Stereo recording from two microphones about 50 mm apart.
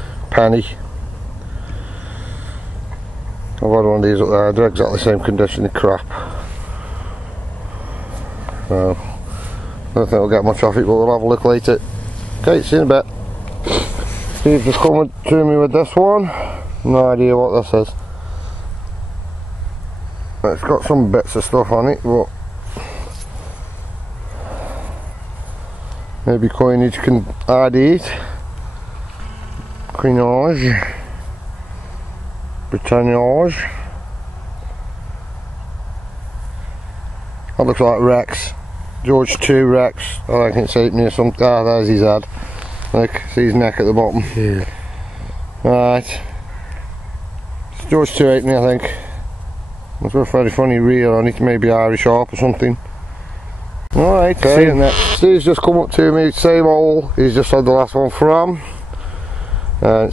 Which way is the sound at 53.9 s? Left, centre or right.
Right.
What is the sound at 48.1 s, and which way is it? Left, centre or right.
Speech, right.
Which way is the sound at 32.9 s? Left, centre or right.
Right.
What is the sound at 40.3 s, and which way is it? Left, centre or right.
Speech, right.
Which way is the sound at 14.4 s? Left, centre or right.
Right.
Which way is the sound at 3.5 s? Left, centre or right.
Centre.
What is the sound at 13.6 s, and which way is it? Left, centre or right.
Sniff, right.